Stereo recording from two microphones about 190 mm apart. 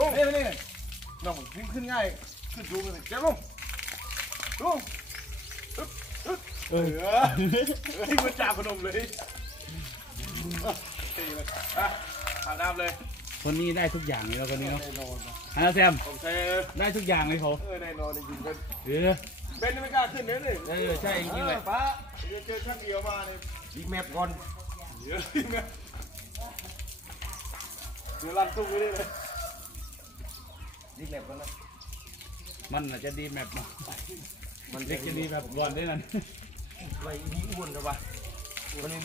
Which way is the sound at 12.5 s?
10° left (ahead or behind).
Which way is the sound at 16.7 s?
55° left (ahead or behind).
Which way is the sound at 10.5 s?
5° left (ahead or behind).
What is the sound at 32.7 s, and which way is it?
Speech, 55° left (ahead or behind).